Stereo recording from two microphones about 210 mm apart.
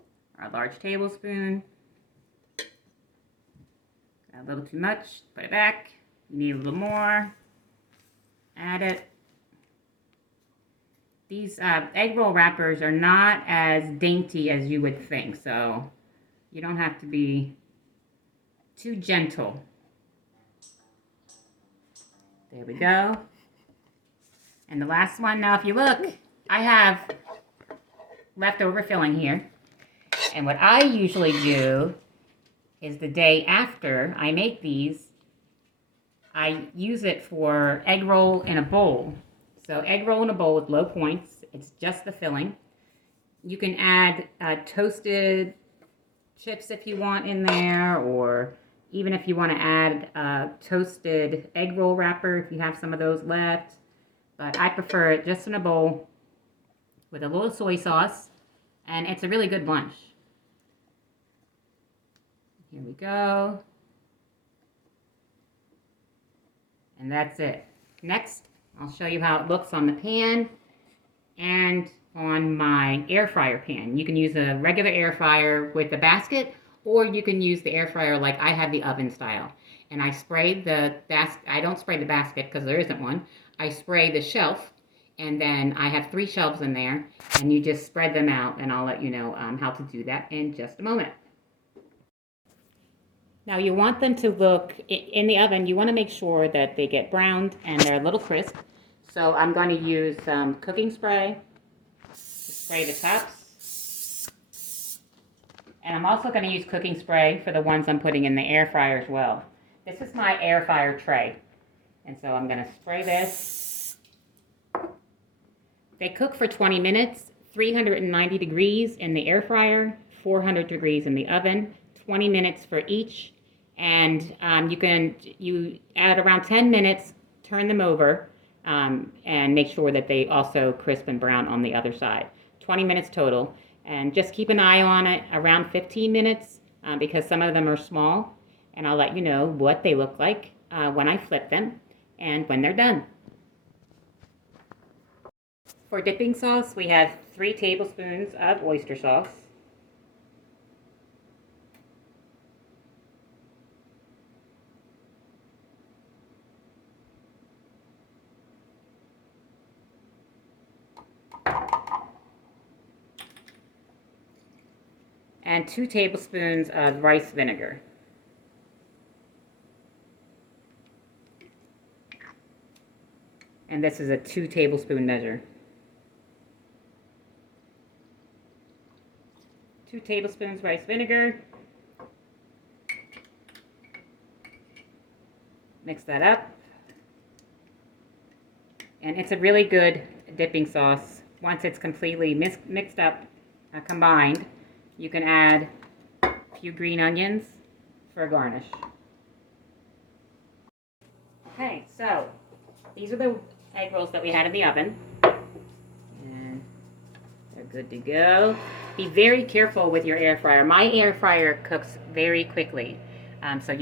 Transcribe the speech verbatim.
a large tablespoon. A little too much, put it back. You need a little more. Add it. These uh, egg roll wrappers are not as dainty as you would think, so you don't have to be too gentle. There we go. And the last one, now if you look, I have leftover filling here. And what I usually do is the day after I make these, I use it for egg roll in a bowl. So egg roll in a bowl with low points. It's just the filling. You can add uh, toasted chips if you want in there, or even if you want to add uh, toasted egg roll wrapper if you have some of those left. But I prefer it just in a bowl with a little soy sauce, and it's a really good lunch. Here we go. And that's it. Next, I'll show you how it looks on the pan and on my air fryer pan. You can use a regular air fryer with a basket, or you can use the air fryer like I have the oven style. And I spray the basket. I don't spray the basket because there isn't one. I spray the shelf, and then I have three shelves in there, and you just spread them out, and I'll let you know um, how to do that in just a moment. Now you want them to look, in the oven, you want to make sure that they get browned and they're a little crisp. So I'm going to use some cooking spray to spray the tops. And I'm also going to use cooking spray for the ones I'm putting in the air fryer as well. This is my air fryer tray. And so I'm going to spray this. They cook for twenty minutes, three hundred ninety degrees in the air fryer, four hundred degrees in the oven. twenty minutes for each, and um, you can you add around ten minutes, turn them over, um, and make sure that they also crisp and brown on the other side. twenty minutes total, and just keep an eye on it around fifteen minutes uh, because some of them are small, and I'll let you know what they look like uh, when I flip them and when they're done. For dipping sauce, we have three tablespoons of oyster sauce. And two tablespoons of rice vinegar. And this is a two tablespoon measure. Two tablespoons rice vinegar. Mix that up. And it's a really good dipping sauce. Once it's completely mix, mixed up, uh, combined, you can add a few green onions for a garnish. Okay, so these are the egg rolls that we had in the oven. And they're good to go. Be very careful with your air fryer. My air fryer cooks very quickly. Um, so you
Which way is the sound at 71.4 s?
45° right (ahead or behind).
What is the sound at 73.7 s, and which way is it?
A woman's voice, 35° right (ahead or behind).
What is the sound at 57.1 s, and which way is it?
Speech, 45° right (ahead or behind).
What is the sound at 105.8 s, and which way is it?
A woman's voice, 35° right (ahead or behind).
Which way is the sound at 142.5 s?
40° right (ahead or behind).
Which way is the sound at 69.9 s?
15° right (ahead or behind).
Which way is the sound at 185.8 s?
55° right (ahead or behind).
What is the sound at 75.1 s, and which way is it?
Speech, 15° right (ahead or behind).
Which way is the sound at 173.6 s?
55° right (ahead or behind).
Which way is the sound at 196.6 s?
60° right (ahead or behind).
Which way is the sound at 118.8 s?
30° right (ahead or behind).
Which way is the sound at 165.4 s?
50° right (ahead or behind).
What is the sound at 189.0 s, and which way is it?
Speech, 50° right (ahead or behind).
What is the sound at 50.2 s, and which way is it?
Speech, 90° right.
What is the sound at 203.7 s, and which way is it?
A woman's voice, 30° right (ahead or behind).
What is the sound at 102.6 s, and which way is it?
A woman's voice, 35° right (ahead or behind).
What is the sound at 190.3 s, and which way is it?
Speech, 55° right (ahead or behind).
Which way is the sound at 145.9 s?
45° right (ahead or behind).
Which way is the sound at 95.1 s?
30° right (ahead or behind).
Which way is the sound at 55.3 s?
90° right.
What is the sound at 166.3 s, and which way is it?
Speech, 55° right (ahead or behind).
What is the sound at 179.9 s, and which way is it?
Speech, 50° right (ahead or behind).